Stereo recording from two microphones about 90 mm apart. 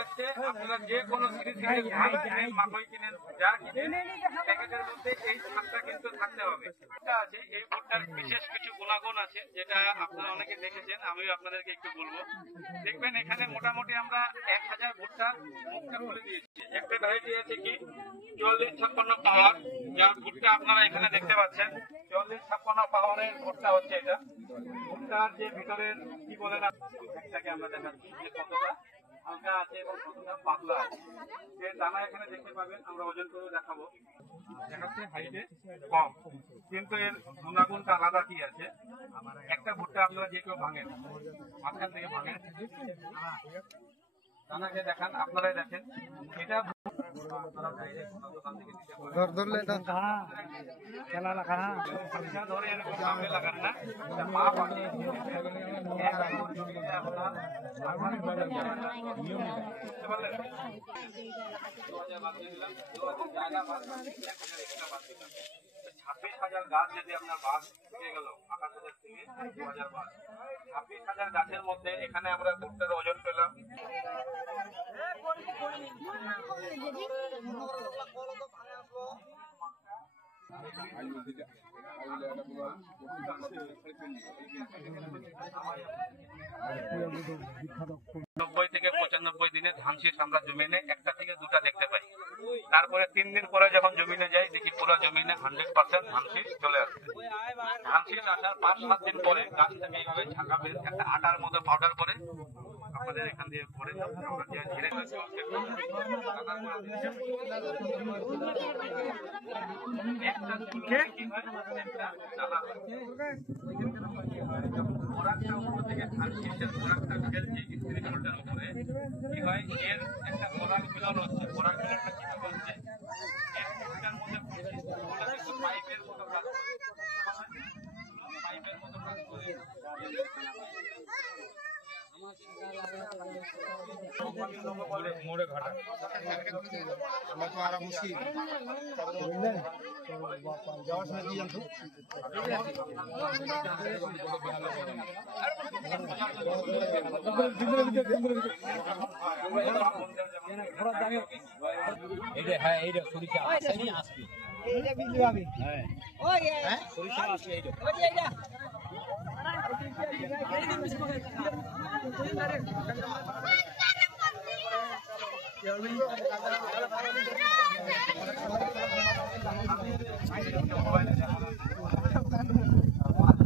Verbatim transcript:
আপনারা যে কোনো জিনিস মাকৈ কিনেন যা কিনেন প্যাকেটের মধ্যে এই ছাপটা কিন্তু থাকতে হবে। আছে এই ভুট্টার বিশেষ কিছু গুণাগুণ আছে যেটা আপনারা অনেকে দেখেছেন, আমিও আপনাদেরকে একটু বলবো। দেখবেন এখানে মোটামুটি আমরা এক হাজার ভুট্টা মুখটা খুলে দিয়েছি। একটা ভ্যারাইটি আছে কি চুয়াল্লিশ ছাপ্পান্ন পাওয়ার, যার ভুট্টা আপনারা এখানে দেখতে পাচ্ছেন। চুয়াল্লিশ ছাপ্পান্ন পাওয়ারের ভুট্টা হচ্ছে এটা। ভুট্টার যে ভিতরের কি বলে না এটাকে আমরা দেখাচ্ছি যে কতটা হালকা আছে এবং কতটা পাতলা আছে। এর দানা এখানে দেখতে পাবেন, আমরা ওজন করে দেখাবো। দেখাচ্ছে হাইটে কম, কিন্তু এর গুণাগুণটা আলাদা কি আছে। একটা ভুট্টা আপনারা যে কেউ ভাঙেন, মাঝখান থেকে ভাঙেন, দানাকে দেখান, আপনারাই দেখেন। এটা ধরে এরকম সামনে লাগান না, মাপ আছে। ছাব্বিশ হাজার গাছ যদি আপনার বাস হয়ে গেল আঠাশ হাজার থেকে দু হাজার বাস, ছাব্বিশ হাজার গাছের মধ্যে এখানে আমরা ভুট্টার ওজন পেলাম। নব্বই থেকে পঁচানব্বই দিনে ধান শীষ আমরা জমিনে একটা থেকে দুটা দেখতে পাই। তারপরে তিন দিন পরে যখন জমিনে যাই দেখি পুরো জমিনে হান্ড্রেড পার্সেন্ট ধান শীষ চলে আসছে। ধান শীষ আসার পাঁচ সাত দিন পরে গাছ থেকে এইভাবে ছাঁকা বের একটা আটার মতো পাউডার করে আপনাদের এখান দিয়ে পরে ধীরে খোরাকটা উপর থেকে ধান শীষের খোরাকটা ফেলছে স্ত্রীর উপরে কি হয়, এর একটা খোরাক মিলন হচ্ছে। খোরাক মিলনটা কি বলছে, এর ফুটটার মধ্যে পাইপের মতো কাজ করে, পাইপের মতো কাজ করে। মোড়ে ঘাটা আমরা তো আর মুশকিল যাওয়ার সময় দিয়ে জানতো এইটা। হ্যাঁ এইটা সরিষা আসেনি, আসবে এইটা বিজলি হবে। হ্যাঁ ওই হ্যাঁ সরিষা আসবে এইটা ওই এইটা এইটা মিস করে দাও।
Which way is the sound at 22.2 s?
20° right (ahead or behind).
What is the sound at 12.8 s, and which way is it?
A man's voice, 25° right (ahead or behind).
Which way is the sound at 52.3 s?
25° right (ahead or behind).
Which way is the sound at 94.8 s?
35° right (ahead or behind).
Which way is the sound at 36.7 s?
25° right (ahead or behind).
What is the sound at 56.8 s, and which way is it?
A man's voice, 20° right (ahead or behind).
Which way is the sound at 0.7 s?
25° right (ahead or behind).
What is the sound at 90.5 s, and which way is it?
A man's voice, 40° right (ahead or behind).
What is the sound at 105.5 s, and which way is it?
Chatter, 20° left (ahead or behind).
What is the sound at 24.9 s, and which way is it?
Speech, 25° right (ahead or behind).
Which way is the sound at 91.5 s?
35° right (ahead or behind).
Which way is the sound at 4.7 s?
35° right (ahead or behind).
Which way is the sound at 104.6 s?
30° right (ahead or behind).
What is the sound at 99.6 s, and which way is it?
A man's voice, 85° right.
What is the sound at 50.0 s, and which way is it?
A man's voice, 5° right (ahead or behind).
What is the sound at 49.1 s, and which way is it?
Speech, 20° left (ahead or behind).